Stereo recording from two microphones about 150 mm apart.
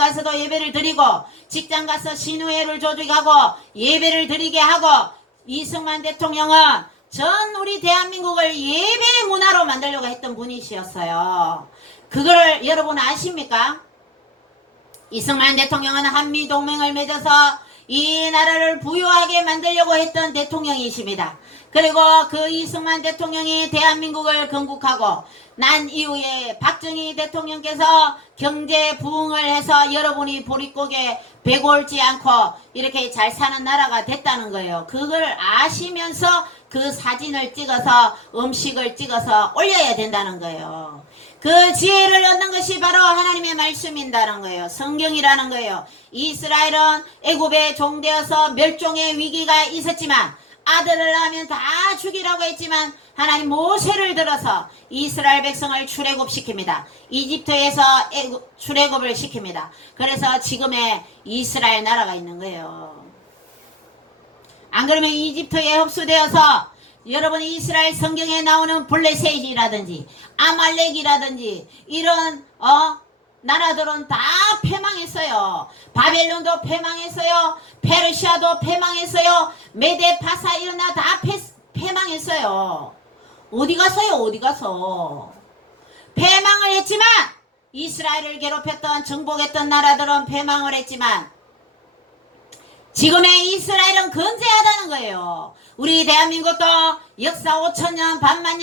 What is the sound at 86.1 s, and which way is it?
Speech, 45° left (ahead or behind).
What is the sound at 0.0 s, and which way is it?
A woman's voice, 45° left (ahead or behind).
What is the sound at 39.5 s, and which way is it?
A woman's voice, 45° left (ahead or behind).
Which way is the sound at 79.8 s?
45° left (ahead or behind).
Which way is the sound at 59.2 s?
45° left (ahead or behind).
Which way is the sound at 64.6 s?
45° left (ahead or behind).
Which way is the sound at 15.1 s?
45° left (ahead or behind).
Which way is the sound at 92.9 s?
45° left (ahead or behind).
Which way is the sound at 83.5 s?
45° left (ahead or behind).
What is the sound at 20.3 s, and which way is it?
A woman's voice, 45° left (ahead or behind).